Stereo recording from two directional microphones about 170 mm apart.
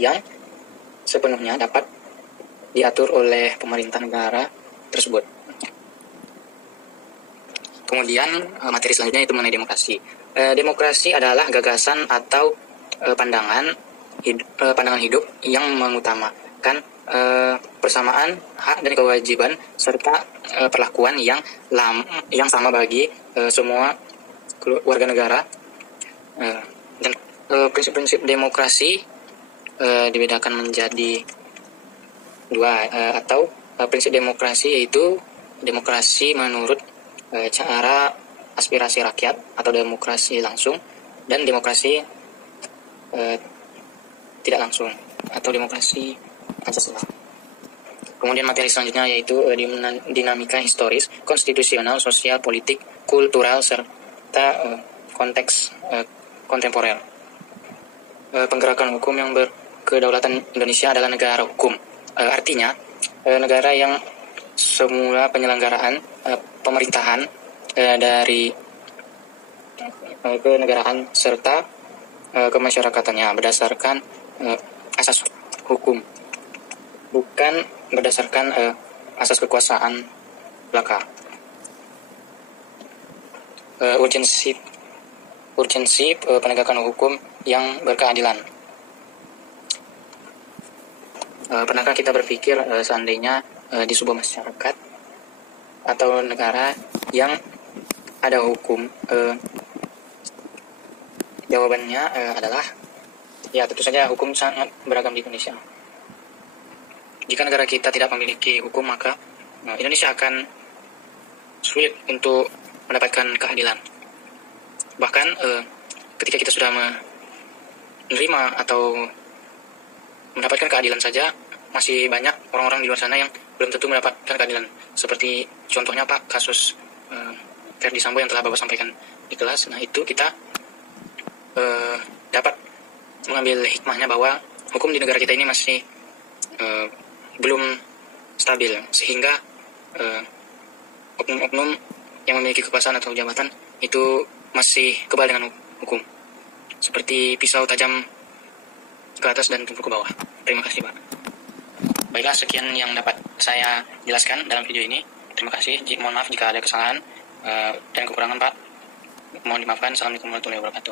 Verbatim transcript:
yang sepenuhnya dapat diatur oleh pemerintah negara tersebut. Kemudian materi selanjutnya itu mengenai demokrasi. E, demokrasi adalah gagasan atau e, pandangan hidup, e, pandangan hidup yang mengutamakan e, persamaan hak dan kewajiban serta e, perlakuan yang lam, yang sama bagi e, semua warga negara. E, dan e, prinsip-prinsip demokrasi e, dibedakan menjadi dua e, atau e, prinsip demokrasi yaitu demokrasi menurut e, cara aspirasi rakyat atau demokrasi langsung dan demokrasi eh, tidak langsung atau demokrasi Pancasila. Kemudian materi selanjutnya yaitu eh, dinamika historis, konstitusional, sosial, politik, kultural serta eh, konteks eh, kontemporer. Eh, penggerakan hukum yang berkedaulatan Indonesia adalah negara hukum. Eh, artinya eh, negara yang semula penyelenggaraan eh, pemerintahan dari kenegaraan serta kemasyarakatannya berdasarkan asas hukum, bukan berdasarkan asas kekuasaan belaka. Urgensi urgensi penegakan hukum yang berkeadilan. Pernahkah kita berpikir seandainya di sebuah masyarakat atau negara yang ada hukum, eh, jawabannya eh, adalah ya tentu saja hukum sangat beragam di Indonesia. Jika negara kita tidak memiliki hukum, maka nah, Indonesia akan sulit untuk mendapatkan keadilan. Bahkan eh, ketika kita sudah menerima atau mendapatkan keadilan saja, masih banyak orang-orang di luar sana yang belum tentu mendapatkan keadilan. Seperti contohnya Pak, kasus uh, Ferdi Sambo yang telah Bapak sampaikan di kelas. Nah itu kita uh, dapat mengambil hikmahnya bahwa hukum di negara kita ini masih uh, belum stabil, sehingga uh, oknum-oknum yang memiliki kekuasaan atau jabatan itu masih kebal dengan hukum, seperti pisau tajam ke atas dan tumpul ke bawah. Terima kasih Pak. Baiklah, sekian yang dapat saya jelaskan dalam video ini. Terima kasih. Mohon maaf jika ada kesalahan uh, dan kekurangan Pak. Mohon dimaafkan. Assalamualaikum warahmatullahi wabarakatuh.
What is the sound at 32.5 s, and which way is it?
Speech, 60° left (ahead or behind).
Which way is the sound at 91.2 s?
60° left (ahead or behind).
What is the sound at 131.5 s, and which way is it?
A man's voice, 55° left (ahead or behind).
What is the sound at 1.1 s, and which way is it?
Speech, 55° left (ahead or behind).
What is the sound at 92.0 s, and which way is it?
A man's voice, 60° left (ahead or behind).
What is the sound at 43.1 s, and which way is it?
Speech, 60° left (ahead or behind).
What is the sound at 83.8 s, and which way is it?
Speech, 55° left (ahead or behind).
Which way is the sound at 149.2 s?
60° left (ahead or behind).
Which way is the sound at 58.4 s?
60° left (ahead or behind).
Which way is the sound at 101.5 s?
65° left (ahead or behind).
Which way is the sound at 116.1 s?
60° left (ahead or behind).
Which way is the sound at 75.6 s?
50° left (ahead or behind).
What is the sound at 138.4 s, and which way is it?
A man's voice, 55° left (ahead or behind).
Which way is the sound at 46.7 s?
65° left (ahead or behind).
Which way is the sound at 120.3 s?
55° left (ahead or behind).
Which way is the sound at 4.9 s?
60° left (ahead or behind).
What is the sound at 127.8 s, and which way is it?
A man's voice, 55° left (ahead or behind).